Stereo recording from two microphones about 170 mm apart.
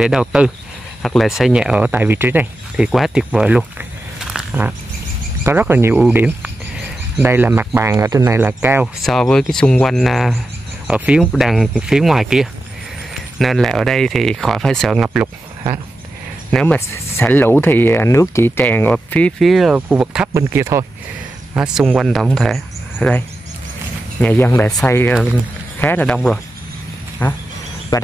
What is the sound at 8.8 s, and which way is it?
Speech, centre (ahead or behind).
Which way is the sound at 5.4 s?
10° right (ahead or behind).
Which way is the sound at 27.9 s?
25° left (ahead or behind).